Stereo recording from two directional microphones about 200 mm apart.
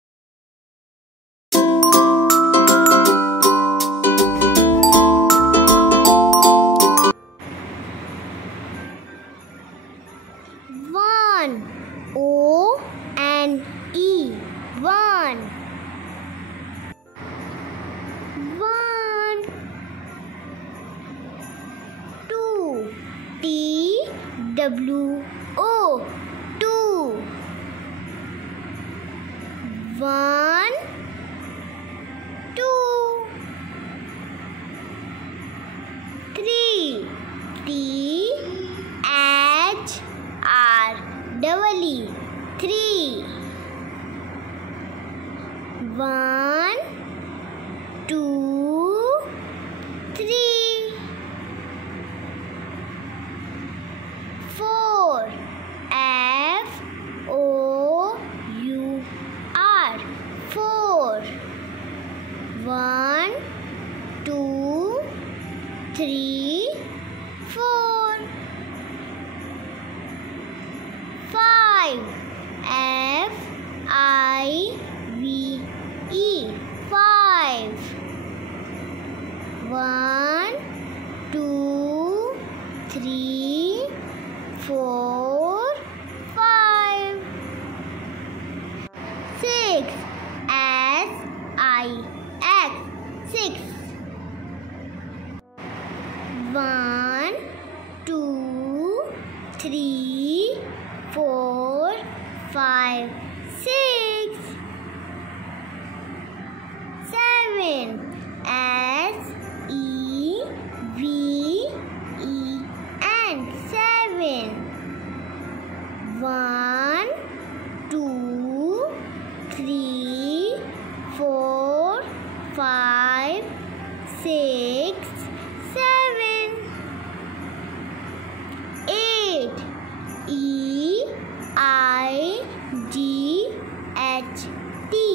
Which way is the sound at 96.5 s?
40° right (ahead or behind).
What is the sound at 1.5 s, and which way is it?
Music, centre (ahead or behind).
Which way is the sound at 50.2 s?
30° right (ahead or behind).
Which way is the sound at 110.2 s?
30° right (ahead or behind).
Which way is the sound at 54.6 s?
25° right (ahead or behind).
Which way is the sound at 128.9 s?
35° right (ahead or behind).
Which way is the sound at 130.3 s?
30° right (ahead or behind).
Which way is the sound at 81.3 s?
25° right (ahead or behind).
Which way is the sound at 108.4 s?
35° right (ahead or behind).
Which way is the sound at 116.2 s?
35° right (ahead or behind).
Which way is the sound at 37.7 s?
30° right (ahead or behind).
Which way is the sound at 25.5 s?
35° right (ahead or behind).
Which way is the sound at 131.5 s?
35° right (ahead or behind).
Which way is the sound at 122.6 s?
35° right (ahead or behind).